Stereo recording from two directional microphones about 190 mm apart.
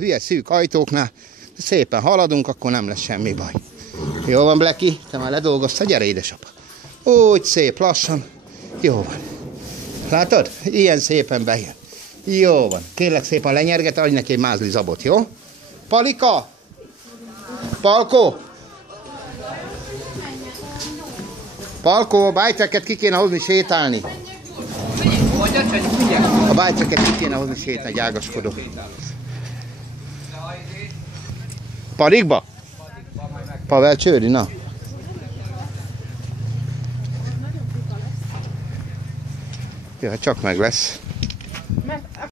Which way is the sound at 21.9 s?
15° right (ahead or behind).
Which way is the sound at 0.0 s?
50° right (ahead or behind).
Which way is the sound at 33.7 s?
20° right (ahead or behind).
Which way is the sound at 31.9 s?
Centre (ahead or behind).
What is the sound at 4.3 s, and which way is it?
Speech, 35° right (ahead or behind).